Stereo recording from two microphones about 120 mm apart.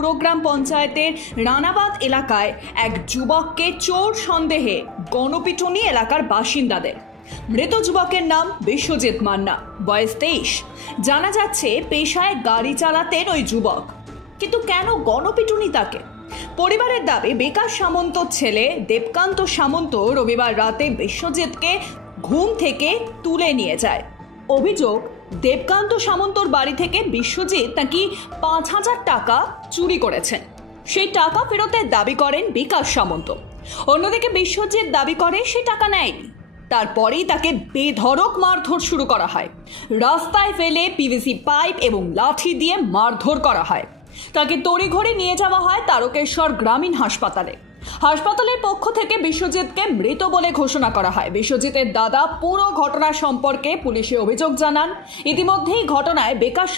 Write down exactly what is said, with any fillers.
গুরুগ্রাম পঞ্চায়েতের রানাবাদ এলাকায় এক যুবককে চোর সন্দেহে গণপিটুনি এলাকার বাসিন্দাদের। মৃত যুবকের নাম বিশ্বজিৎ মান্না, বয়স তেইশ। জানা যাচ্ছে পেশায় গাড়ি চালাতেন ওই যুবক, কিন্তু কেন গণপিটুনি তাকে? পরিবারের দাবি, বিকাশ সামন্তর ছেলে দেবকান্ত সামন্ত রবিবার রাতে বিশ্বজিৎকে ঘুম থেকে তুলে নিয়ে যায়। অভিযোগ, দেবকান্ত সামন্তর বাড়ি থেকে বিশ্বজিৎ নাকি পাঁচ হাজার টাকা চুরি করেছেন। সেই টাকা ফেরতের দাবি করেন বিকাশ সামন্ত। অন্যদিকে বিশ্বজিৎ দাবি করে সে টাকা নেয়নি। তারপরেই তাকে বেধড়ক মারধর শুরু করা হয়। রাস্তায় ফেলে পিভিসি পাইপ এবং লাঠি দিয়ে মারধর করা হয়। তাকে তড়িঘড়ি নিয়ে যাওয়া হয় তারকেশ্বর গ্রামীণ হাসপাতালে। হাসপাতালের পক্ষ থেকে বিশ্বজিৎকে মৃত বলে ঘোষণা করা হয়। বিশ্বজিতের দাদা পুরো ঘটনা সম্পর্কে পুলিশে অভিযোগ জানান। ইতিমধ্যেই ঘটনায় বিকাশ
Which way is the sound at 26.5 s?
70° left (ahead or behind).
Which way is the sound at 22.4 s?
80° left.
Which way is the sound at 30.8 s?
50° left (ahead or behind).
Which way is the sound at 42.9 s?
55° left (ahead or behind).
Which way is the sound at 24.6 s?
55° left (ahead or behind).